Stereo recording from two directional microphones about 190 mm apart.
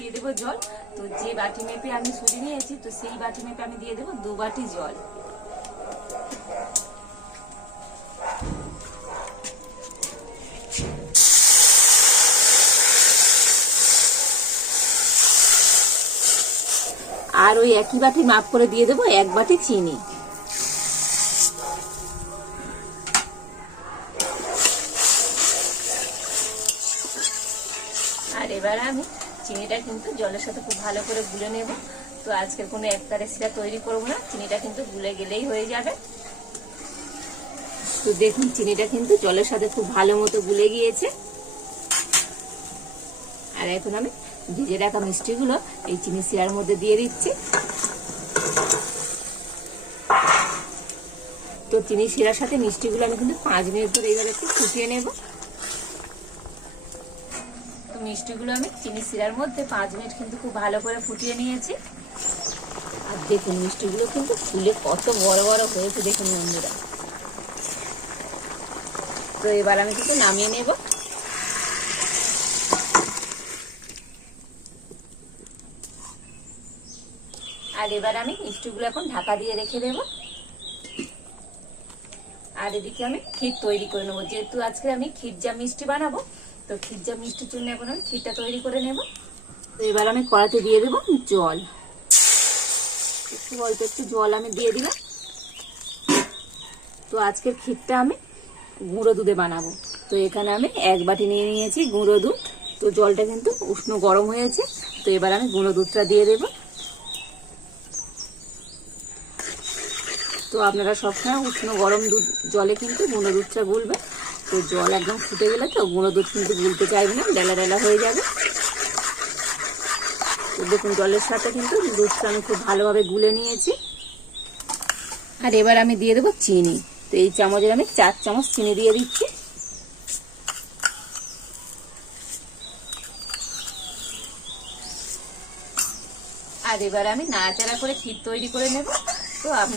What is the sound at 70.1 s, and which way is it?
Speech, 30° left (ahead or behind).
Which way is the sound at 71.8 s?
10° left (ahead or behind).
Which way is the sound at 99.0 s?
30° right (ahead or behind).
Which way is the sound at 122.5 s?
5° left (ahead or behind).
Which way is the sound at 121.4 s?
20° left (ahead or behind).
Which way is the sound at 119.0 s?
20° left (ahead or behind).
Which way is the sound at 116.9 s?
25° right (ahead or behind).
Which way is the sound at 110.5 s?
20° right (ahead or behind).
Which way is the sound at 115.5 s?
20° right (ahead or behind).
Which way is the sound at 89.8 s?
30° right (ahead or behind).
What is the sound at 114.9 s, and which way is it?
Speech, 15° left (ahead or behind).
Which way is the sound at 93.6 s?
25° right (ahead or behind).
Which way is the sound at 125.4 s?
50° right (ahead or behind).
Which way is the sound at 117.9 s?
Centre (ahead or behind).